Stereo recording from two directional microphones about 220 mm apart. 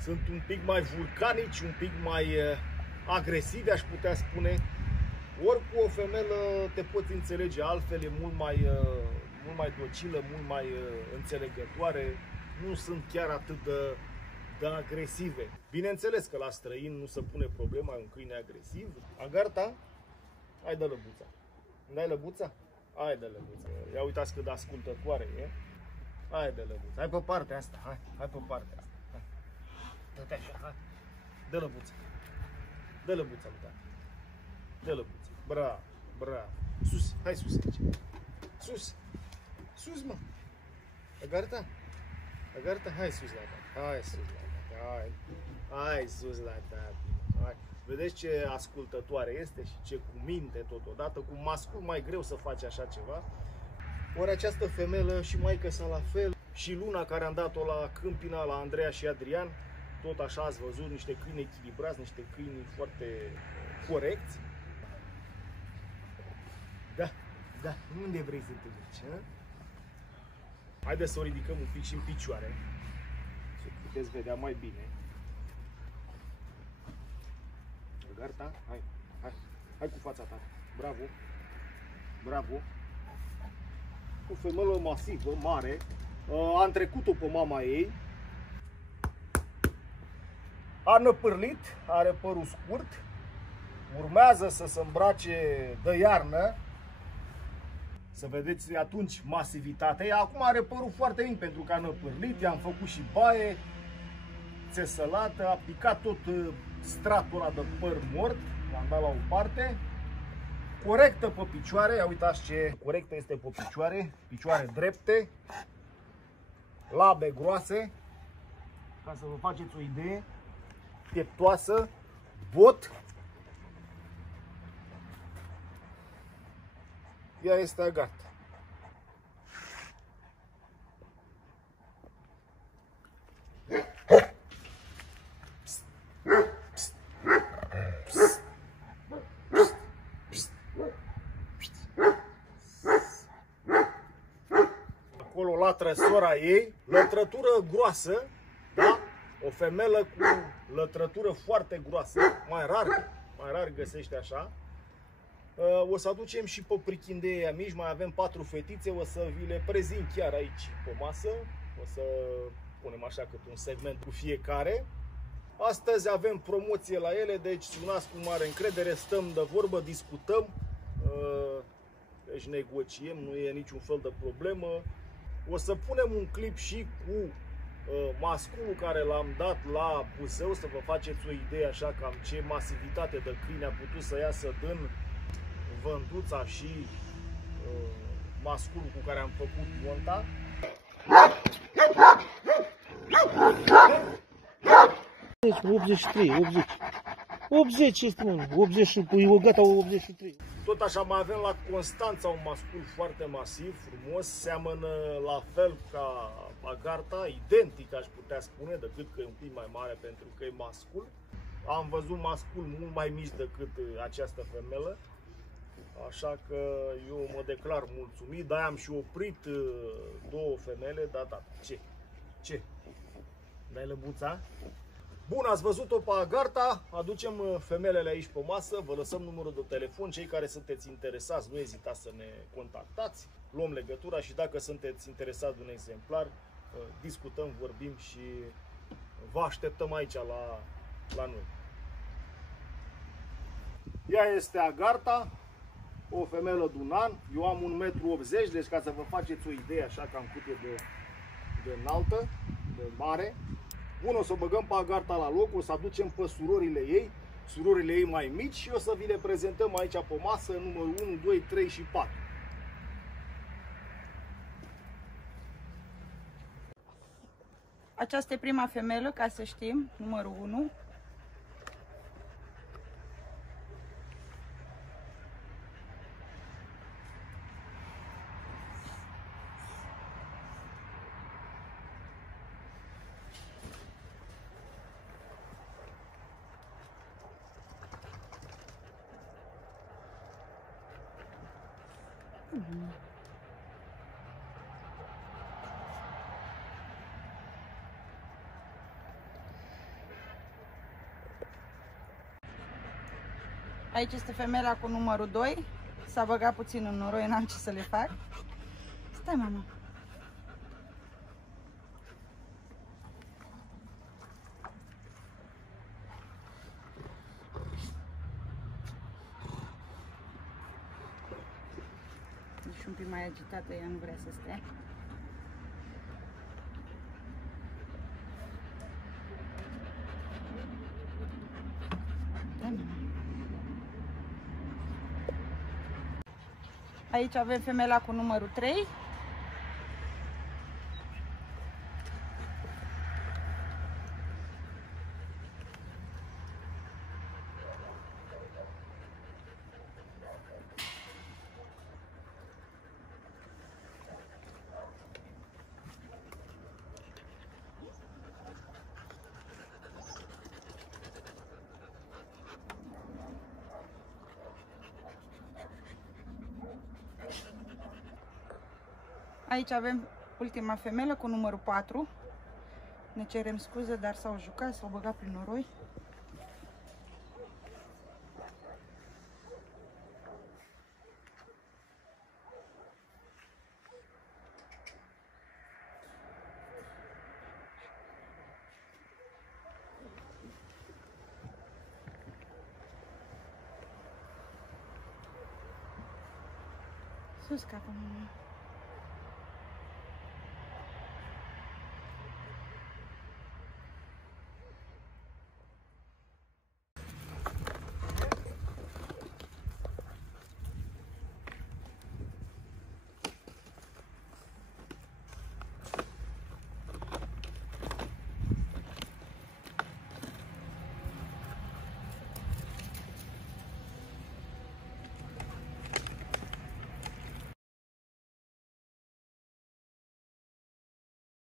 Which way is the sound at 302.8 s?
45° right (ahead or behind).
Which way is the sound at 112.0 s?
15° right (ahead or behind).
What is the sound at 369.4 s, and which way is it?
Speech, centre (ahead or behind).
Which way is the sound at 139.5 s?
Centre (ahead or behind).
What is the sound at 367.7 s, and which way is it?
Pant, 5° right (ahead or behind).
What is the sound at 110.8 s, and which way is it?
A man's voice, 10° right (ahead or behind).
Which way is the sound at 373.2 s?
Centre (ahead or behind).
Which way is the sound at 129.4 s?
10° right (ahead or behind).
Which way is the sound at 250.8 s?
50° right (ahead or behind).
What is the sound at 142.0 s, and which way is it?
Dog, 5° right (ahead or behind).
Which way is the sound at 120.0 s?
Centre (ahead or behind).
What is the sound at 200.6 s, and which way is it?
Speech, centre (ahead or behind).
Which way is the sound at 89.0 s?
5° right (ahead or behind).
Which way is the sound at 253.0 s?
Centre (ahead or behind).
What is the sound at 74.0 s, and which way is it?
A man's voice, centre (ahead or behind).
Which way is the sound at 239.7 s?
Centre (ahead or behind).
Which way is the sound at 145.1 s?
Centre (ahead or behind).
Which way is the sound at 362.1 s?
5° right (ahead or behind).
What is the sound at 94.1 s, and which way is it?
A man's voice, 5° right (ahead or behind).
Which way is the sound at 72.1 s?
Centre (ahead or behind).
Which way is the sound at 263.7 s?
45° right (ahead or behind).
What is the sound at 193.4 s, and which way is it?
Bow-wow, 5° right (ahead or behind).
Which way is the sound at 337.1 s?
Centre (ahead or behind).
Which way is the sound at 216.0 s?
Centre (ahead or behind).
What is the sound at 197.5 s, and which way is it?
Speech, 30° right (ahead or behind).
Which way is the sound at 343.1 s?
45° right (ahead or behind).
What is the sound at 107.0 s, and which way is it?
A man's voice, 10° right (ahead or behind).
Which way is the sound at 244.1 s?
Centre (ahead or behind).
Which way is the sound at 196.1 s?
Centre (ahead or behind).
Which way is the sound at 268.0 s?
Centre (ahead or behind).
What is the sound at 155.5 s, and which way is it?
Speech, centre (ahead or behind).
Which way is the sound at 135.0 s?
5° right (ahead or behind).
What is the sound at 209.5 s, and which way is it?
Speech, centre (ahead or behind).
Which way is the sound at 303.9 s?
Centre (ahead or behind).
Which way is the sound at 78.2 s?
Centre (ahead or behind).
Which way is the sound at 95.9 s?
15° right (ahead or behind).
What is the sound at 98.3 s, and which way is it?
A man's voice, 10° right (ahead or behind).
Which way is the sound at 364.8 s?
5° right (ahead or behind).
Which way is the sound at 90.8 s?
5° right (ahead or behind).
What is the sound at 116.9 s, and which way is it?
Speech, 5° right (ahead or behind).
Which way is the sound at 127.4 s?
15° right (ahead or behind).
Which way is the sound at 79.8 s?
Centre (ahead or behind).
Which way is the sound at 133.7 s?
Centre (ahead or behind).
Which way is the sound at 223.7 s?
Centre (ahead or behind).